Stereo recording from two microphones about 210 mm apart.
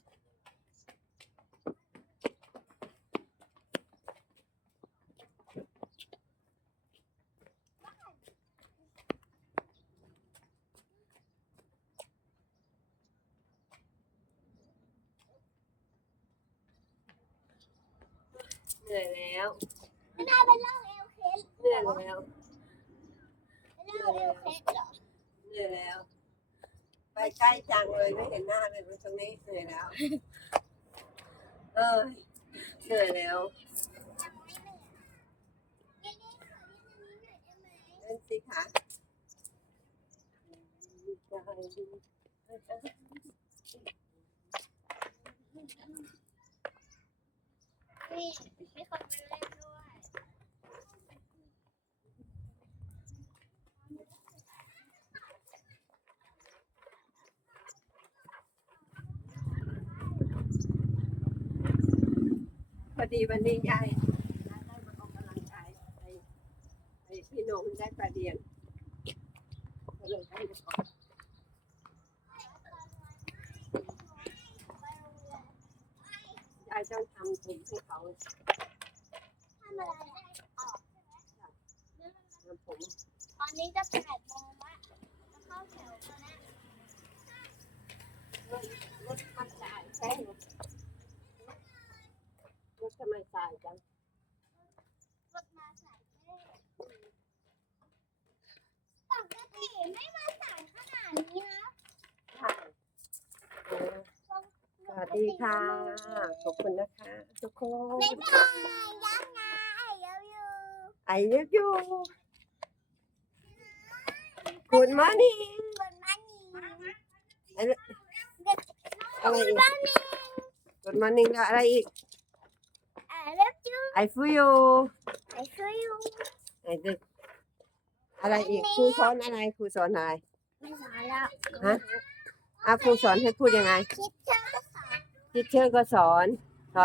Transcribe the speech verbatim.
เหนื่อยแล้วไม่ได้ไปเล่าเอลเคสเหนื่อยแล้วไปเล่าเอลเคสเหรอเหนื่อยแล้วไปใกล้จังเลยไม่เห็นหน้าเลยตรงนี้เหนื่อยแล้วเออเหนื่อยแล้วเล่นสิคะนี่มีคนมาเล่นด้วยพอดีวันนี้ยายได้มาออกกำลังกายไปไปพี่น้องได้ปลาเดียนก็เลยให้ไปก่อนยายต้องทำผมให้เขาทำอะไรออกใช่ไหมทำผมตอนนี้จะแปดโมงแล้วจะเข้าแถวกันนะรถรถมันสายใช่ไหมรถทำไมสายจังรถมาสายแค่ปกติไม่มาสายขนาดนี้นะสวัสดีค่ะขอบคุณนะคะทุกคนบ๊ายบายยังไงไอเลิฟยูGood morning Good morningอะไรอีก Good morning แล้วอะไรอีก I love you I feel you I feel you อะไรอีกครูสอนอะไรครูสอนอะไรไม่สอนแล้วฮะอ่ะครูสอนให้พูดยังไงทิเชอร์ก็สอน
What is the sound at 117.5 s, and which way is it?
Speech, 5° left (ahead or behind).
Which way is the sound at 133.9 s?
15° right (ahead or behind).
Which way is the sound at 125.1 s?
10° right (ahead or behind).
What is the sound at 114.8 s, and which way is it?
A woman's voice, 10° left (ahead or behind).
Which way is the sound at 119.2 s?
5° left (ahead or behind).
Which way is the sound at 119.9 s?
10° right (ahead or behind).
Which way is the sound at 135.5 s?
Centre (ahead or behind).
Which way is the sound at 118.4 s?
10° right (ahead or behind).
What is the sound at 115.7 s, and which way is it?
Child singing, 15° right (ahead or behind).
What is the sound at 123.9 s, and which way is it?
A woman's voice, 5° left (ahead or behind).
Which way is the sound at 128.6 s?
20° right (ahead or behind).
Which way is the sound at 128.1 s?
Centre (ahead or behind).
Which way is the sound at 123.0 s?
10° right (ahead or behind).